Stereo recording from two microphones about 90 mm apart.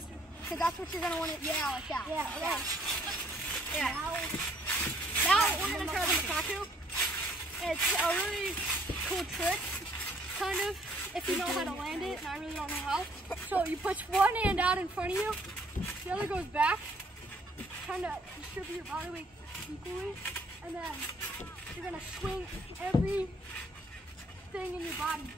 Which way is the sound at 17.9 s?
15° right (ahead or behind).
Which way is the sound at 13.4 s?
15° right (ahead or behind).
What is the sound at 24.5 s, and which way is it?
A woman's voice, 10° right (ahead or behind).